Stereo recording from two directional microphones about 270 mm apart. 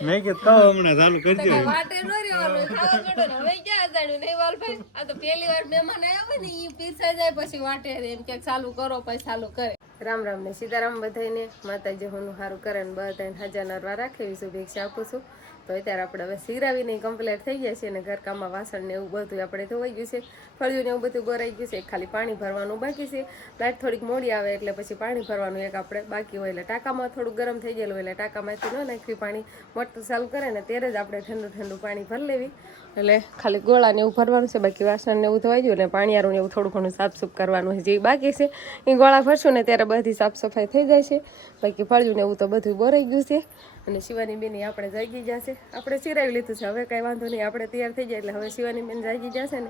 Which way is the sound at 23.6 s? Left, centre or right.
Centre.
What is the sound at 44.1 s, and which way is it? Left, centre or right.
A woman's voice, centre.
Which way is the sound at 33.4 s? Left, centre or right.
Centre.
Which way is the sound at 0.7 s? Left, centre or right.
Left.